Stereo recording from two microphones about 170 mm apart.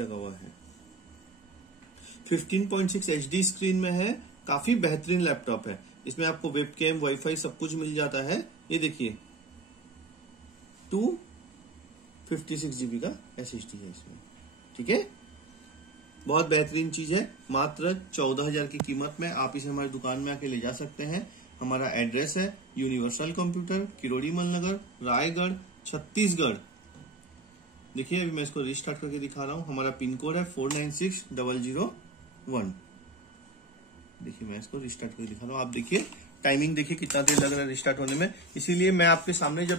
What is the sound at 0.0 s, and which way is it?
Speech, 35° left (ahead or behind).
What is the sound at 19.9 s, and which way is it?
Speech, 55° left (ahead or behind).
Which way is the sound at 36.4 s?
60° left (ahead or behind).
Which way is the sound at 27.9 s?
45° left (ahead or behind).